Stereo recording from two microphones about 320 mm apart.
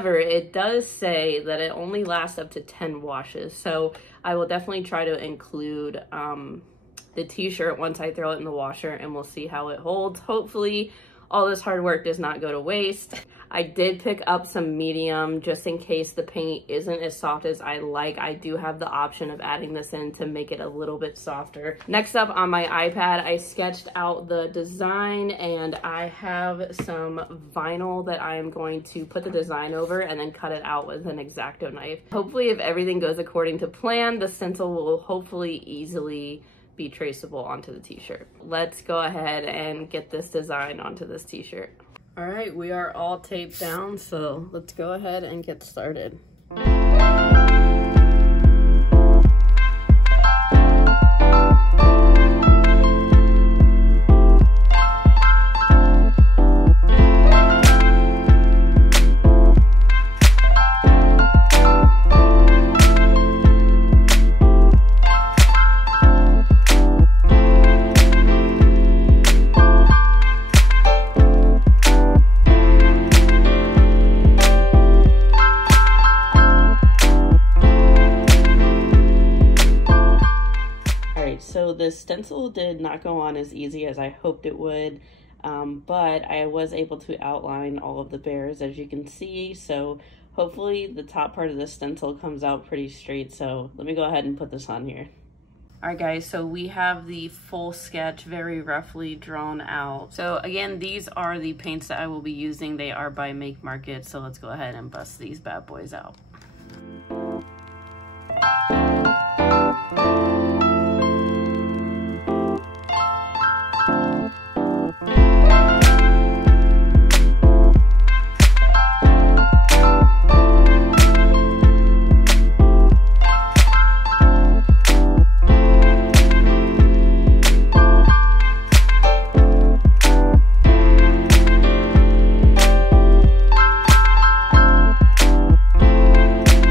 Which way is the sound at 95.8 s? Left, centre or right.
Centre.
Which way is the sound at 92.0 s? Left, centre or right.
Left.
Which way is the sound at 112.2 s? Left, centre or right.
Centre.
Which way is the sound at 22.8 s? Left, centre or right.
Centre.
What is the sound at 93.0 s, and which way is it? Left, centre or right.
A woman's voice, centre.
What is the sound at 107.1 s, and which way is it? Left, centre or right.
Music, centre.